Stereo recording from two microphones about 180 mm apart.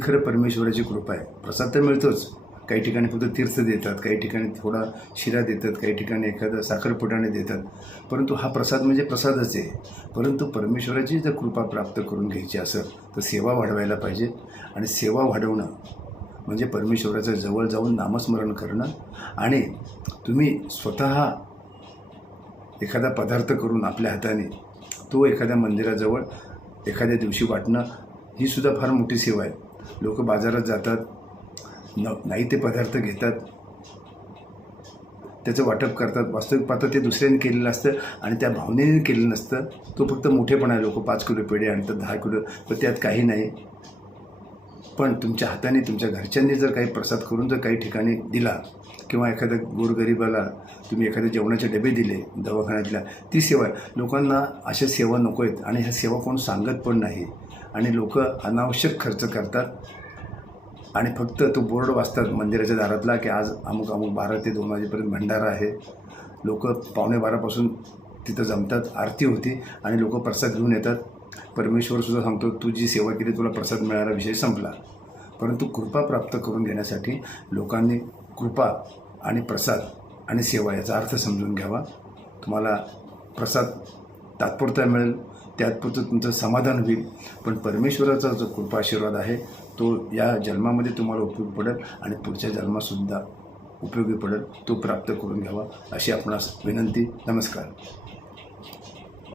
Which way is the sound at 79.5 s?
10° left (ahead or behind).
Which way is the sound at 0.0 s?
10° left (ahead or behind).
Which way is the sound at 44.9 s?
10° left (ahead or behind).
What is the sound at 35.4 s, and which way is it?
Speech, 10° left (ahead or behind).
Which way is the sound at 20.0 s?
10° left (ahead or behind).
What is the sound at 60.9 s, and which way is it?
Speech, 10° left (ahead or behind).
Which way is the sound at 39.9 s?
10° left (ahead or behind).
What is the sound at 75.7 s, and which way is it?
Speech, 10° left (ahead or behind).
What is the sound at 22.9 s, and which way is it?
Speech, 10° left (ahead or behind).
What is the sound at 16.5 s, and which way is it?
Speech, 10° left (ahead or behind).